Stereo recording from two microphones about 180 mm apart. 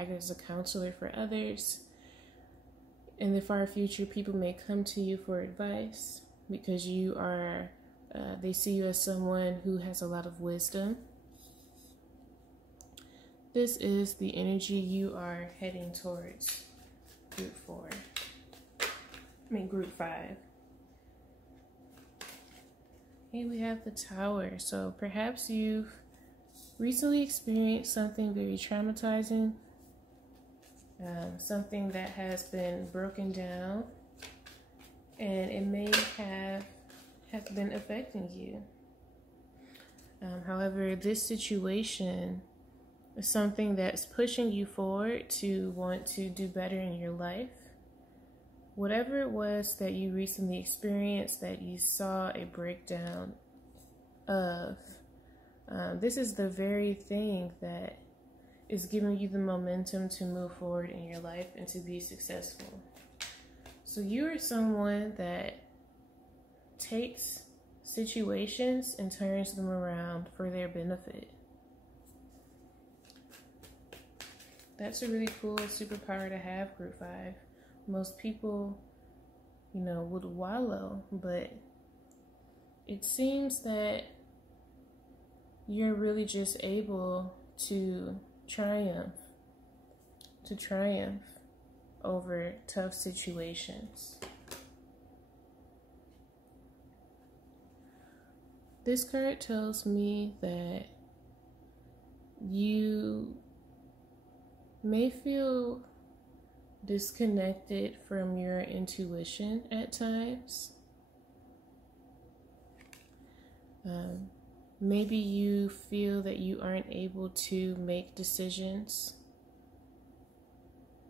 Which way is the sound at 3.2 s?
25° right (ahead or behind).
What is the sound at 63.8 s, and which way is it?
Speech, 5° left (ahead or behind).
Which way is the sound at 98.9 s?
20° right (ahead or behind).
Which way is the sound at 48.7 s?
10° left (ahead or behind).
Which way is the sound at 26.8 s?
25° right (ahead or behind).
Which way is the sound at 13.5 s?
25° right (ahead or behind).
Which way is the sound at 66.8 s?
10° left (ahead or behind).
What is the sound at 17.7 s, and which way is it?
Speech, 5° left (ahead or behind).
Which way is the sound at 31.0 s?
5° left (ahead or behind).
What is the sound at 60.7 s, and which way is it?
Speech, 5° left (ahead or behind).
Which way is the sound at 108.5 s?
25° right (ahead or behind).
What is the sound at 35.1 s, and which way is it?
Speech, 5° left (ahead or behind).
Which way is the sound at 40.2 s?
5° left (ahead or behind).